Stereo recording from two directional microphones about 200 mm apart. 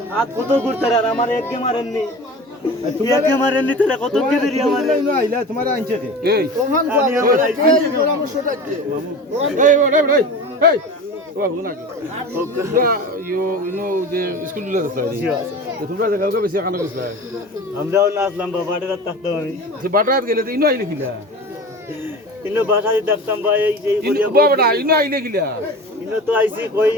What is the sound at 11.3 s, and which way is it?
Speech, 45° right (ahead or behind).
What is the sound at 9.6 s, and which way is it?
Speech, 40° right (ahead or behind).